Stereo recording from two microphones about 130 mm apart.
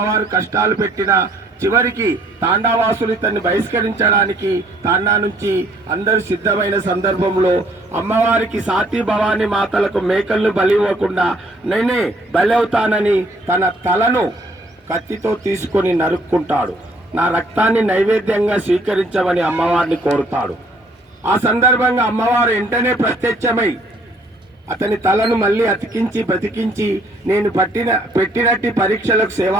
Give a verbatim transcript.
వారు కష్టాలు పెట్టిన చివరికి తాండావాసులు ఇతన్ని బహిష్కరించడానికి తాండా నుంచి అందరు సిద్ధమైన సందర్భంలో అమ్మవారికి సాతి భవానీ మాతలకు మేకలను బలి ఇవ్వకుండా నేనే బలి అవుతానని తన తలను కత్తితో తీసుకొని నరుక్కుంటాడు. నా రక్తాన్ని నైవేద్యంగా స్వీకరించమని అమ్మవారిని కోరుతాడు. ఆ సందర్భంగా అమ్మవారు వెంటనే ప్రత్యక్షమై అతని తలను మళ్ళీ అతికించి బ్రతికించి నేను పట్టిన పెట్టినట్టి పరీక్షలకు సేవ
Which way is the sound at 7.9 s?
15° right (ahead or behind).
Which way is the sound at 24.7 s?
20° right (ahead or behind).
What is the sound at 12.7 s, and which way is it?
A man's voice, 10° right (ahead or behind).